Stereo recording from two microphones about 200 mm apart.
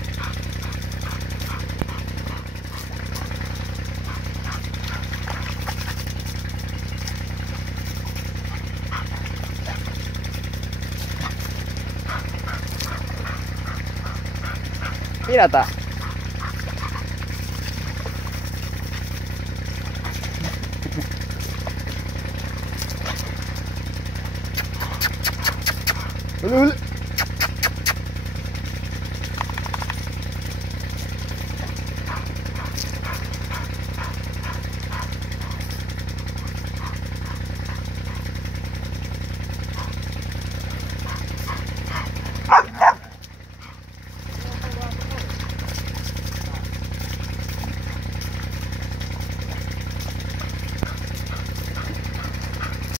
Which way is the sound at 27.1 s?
20° left (ahead or behind).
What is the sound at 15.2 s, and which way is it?
Speech, 15° left (ahead or behind).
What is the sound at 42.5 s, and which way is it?
Bow-wow, 5° left (ahead or behind).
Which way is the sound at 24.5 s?
20° left (ahead or behind).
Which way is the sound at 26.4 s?
15° left (ahead or behind).